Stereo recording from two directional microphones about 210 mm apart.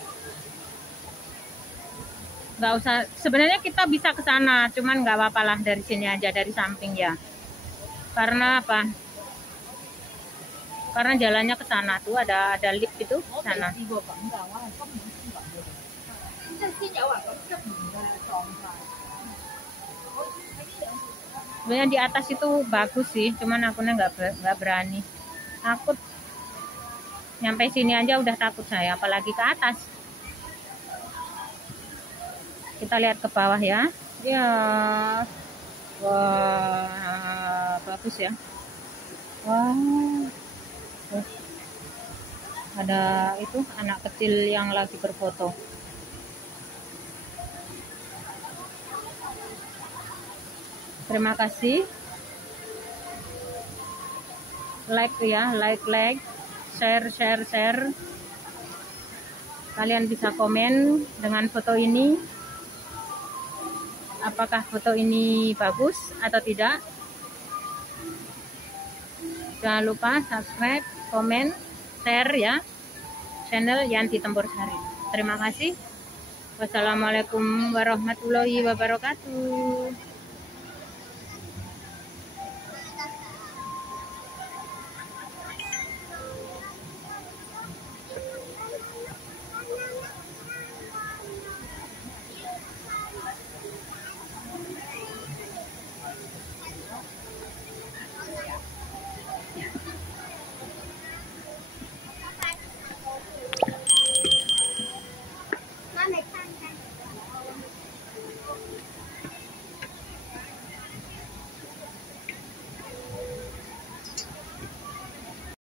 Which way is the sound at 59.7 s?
10° right (ahead or behind).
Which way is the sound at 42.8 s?
15° right (ahead or behind).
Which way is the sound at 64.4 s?
10° right (ahead or behind).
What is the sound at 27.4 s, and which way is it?
Speech, 5° right (ahead or behind).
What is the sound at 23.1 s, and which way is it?
Speech, centre (ahead or behind).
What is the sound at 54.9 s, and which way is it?
Speech, 15° right (ahead or behind).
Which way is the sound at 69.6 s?
5° right (ahead or behind).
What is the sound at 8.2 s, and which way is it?
Speech, centre (ahead or behind).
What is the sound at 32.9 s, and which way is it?
Speech, 10° right (ahead or behind).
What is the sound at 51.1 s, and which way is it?
Speech, 15° right (ahead or behind).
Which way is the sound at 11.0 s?
Centre (ahead or behind).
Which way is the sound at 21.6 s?
Centre (ahead or behind).